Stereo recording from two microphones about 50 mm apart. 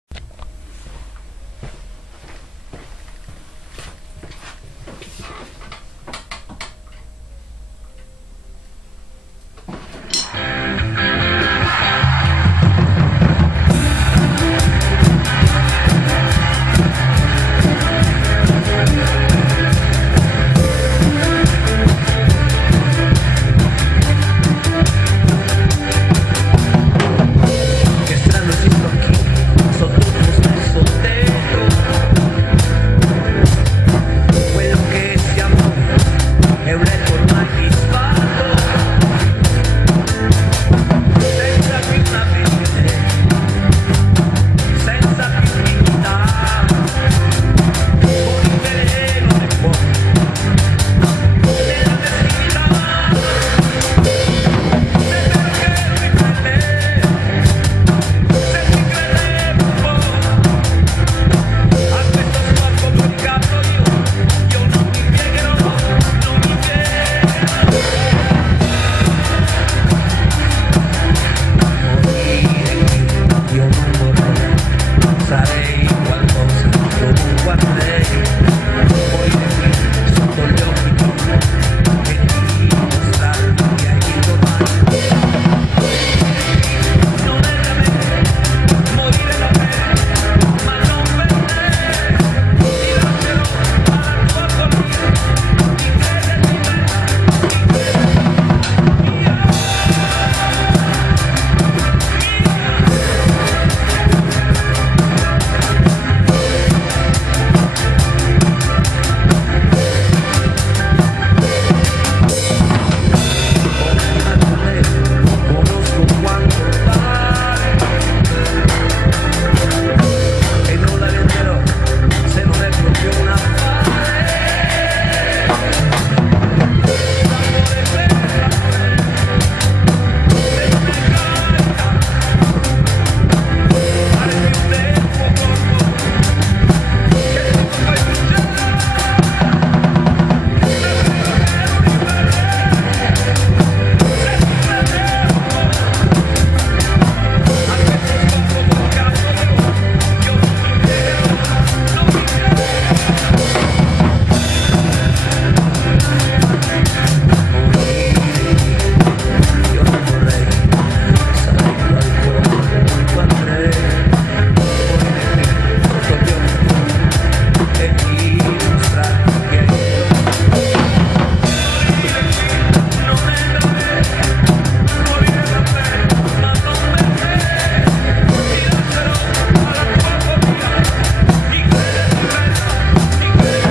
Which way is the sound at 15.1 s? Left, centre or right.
Left.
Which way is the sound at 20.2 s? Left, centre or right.
Left.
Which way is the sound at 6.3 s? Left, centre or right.
Centre.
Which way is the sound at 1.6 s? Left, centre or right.
Centre.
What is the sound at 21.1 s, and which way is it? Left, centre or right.
Music, left.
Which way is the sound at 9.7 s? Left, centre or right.
Centre.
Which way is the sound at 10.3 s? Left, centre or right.
Left.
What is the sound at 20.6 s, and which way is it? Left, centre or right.
Music, left.